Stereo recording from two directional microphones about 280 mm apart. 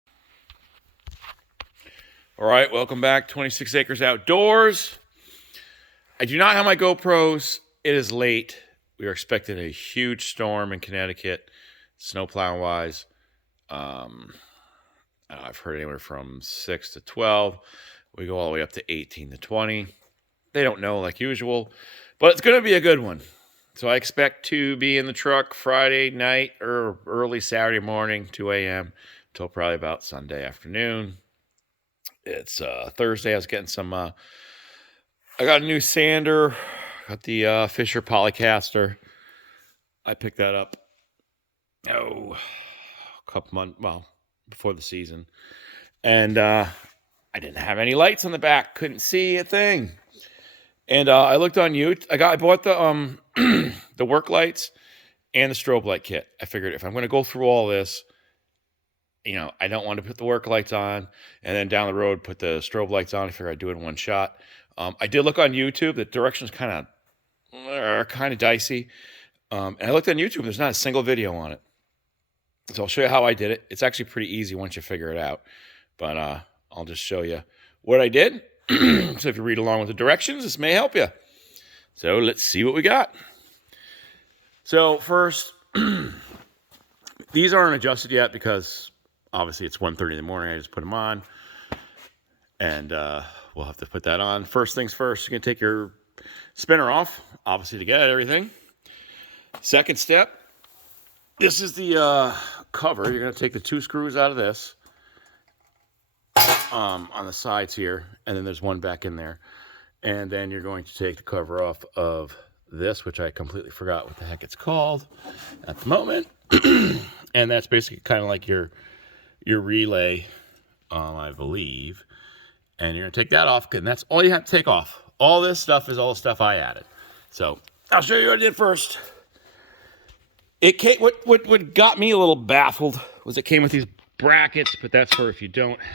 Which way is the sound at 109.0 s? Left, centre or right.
Centre.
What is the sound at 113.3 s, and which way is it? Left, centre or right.
Speech, centre.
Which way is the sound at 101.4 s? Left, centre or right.
Right.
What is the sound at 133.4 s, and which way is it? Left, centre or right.
Speech, right.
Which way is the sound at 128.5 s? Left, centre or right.
Right.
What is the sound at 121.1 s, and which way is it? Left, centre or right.
Speech, centre.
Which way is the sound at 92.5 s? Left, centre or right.
Right.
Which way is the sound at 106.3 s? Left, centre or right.
Centre.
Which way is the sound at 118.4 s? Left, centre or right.
Centre.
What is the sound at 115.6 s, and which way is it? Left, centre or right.
Speech, centre.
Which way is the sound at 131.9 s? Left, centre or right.
Centre.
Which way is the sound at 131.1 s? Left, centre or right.
Right.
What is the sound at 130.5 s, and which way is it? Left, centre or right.
Speech, right.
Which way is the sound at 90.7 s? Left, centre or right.
Centre.